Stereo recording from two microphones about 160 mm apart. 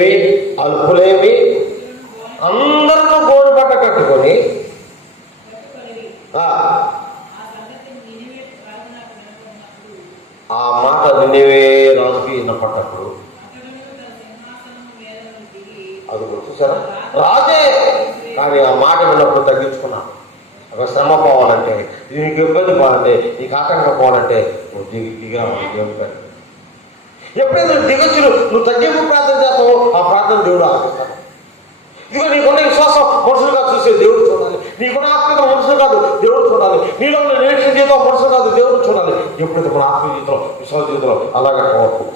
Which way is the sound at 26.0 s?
40° left (ahead or behind).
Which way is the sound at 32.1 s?
40° left (ahead or behind).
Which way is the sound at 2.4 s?
40° left (ahead or behind).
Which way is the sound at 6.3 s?
40° left (ahead or behind).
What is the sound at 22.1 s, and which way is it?
A man's voice, 45° left (ahead or behind).